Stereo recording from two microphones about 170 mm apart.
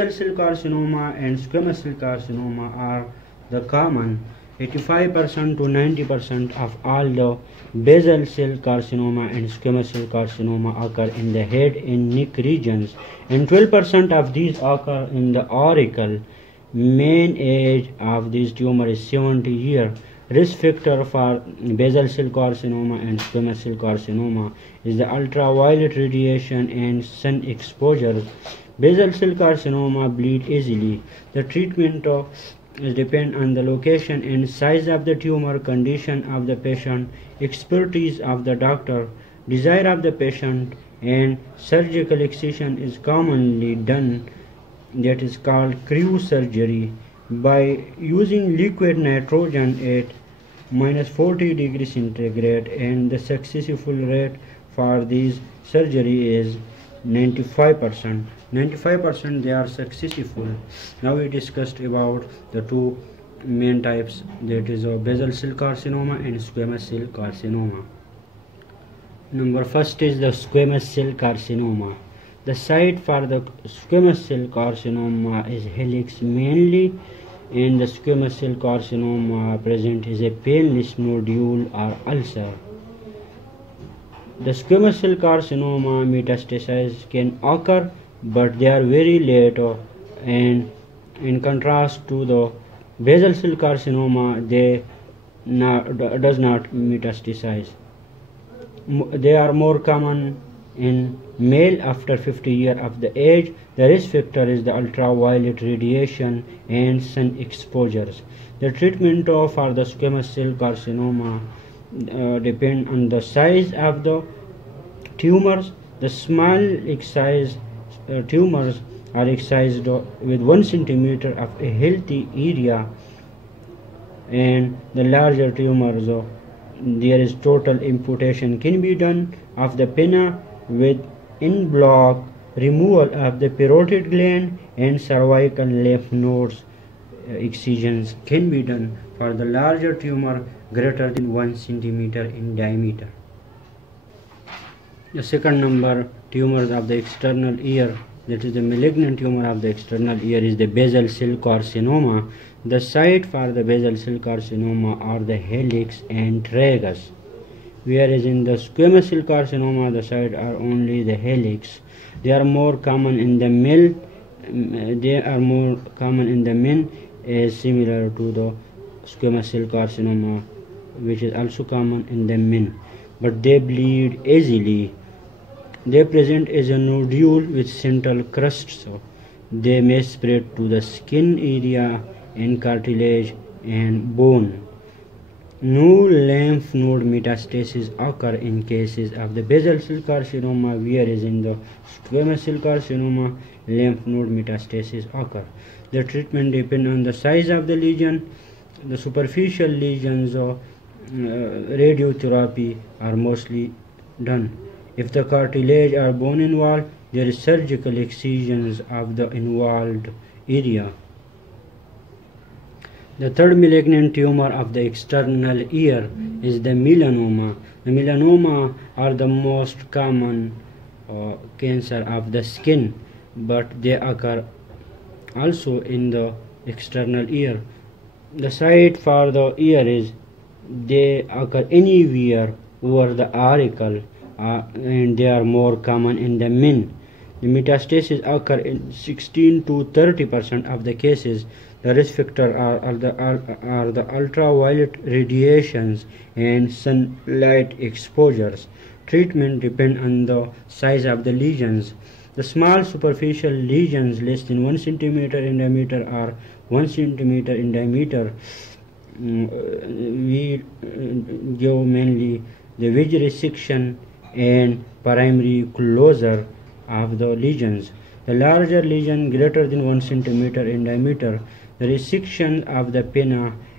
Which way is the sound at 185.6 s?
50° left (ahead or behind).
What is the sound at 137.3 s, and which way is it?
Speech, 50° left (ahead or behind).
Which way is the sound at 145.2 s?
60° left (ahead or behind).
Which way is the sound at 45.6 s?
55° left (ahead or behind).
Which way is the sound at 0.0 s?
60° left (ahead or behind).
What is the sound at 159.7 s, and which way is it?
Speech, 50° left (ahead or behind).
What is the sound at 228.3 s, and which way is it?
Speech, 55° left (ahead or behind).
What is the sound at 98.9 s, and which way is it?
Speech, 45° left (ahead or behind).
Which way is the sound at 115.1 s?
45° left (ahead or behind).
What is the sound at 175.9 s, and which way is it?
Speech, 50° left (ahead or behind).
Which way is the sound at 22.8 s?
45° left (ahead or behind).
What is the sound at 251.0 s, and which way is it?
A man's voice, 65° left (ahead or behind).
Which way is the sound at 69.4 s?
65° left (ahead or behind).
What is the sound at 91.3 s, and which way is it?
Speech, 45° left (ahead or behind).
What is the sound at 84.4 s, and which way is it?
Speech, 40° left (ahead or behind).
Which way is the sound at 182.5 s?
55° left (ahead or behind).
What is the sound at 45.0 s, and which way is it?
A man's voice, 55° left (ahead or behind).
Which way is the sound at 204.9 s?
60° left (ahead or behind).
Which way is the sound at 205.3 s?
60° left (ahead or behind).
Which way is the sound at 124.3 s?
50° left (ahead or behind).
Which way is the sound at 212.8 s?
60° left (ahead or behind).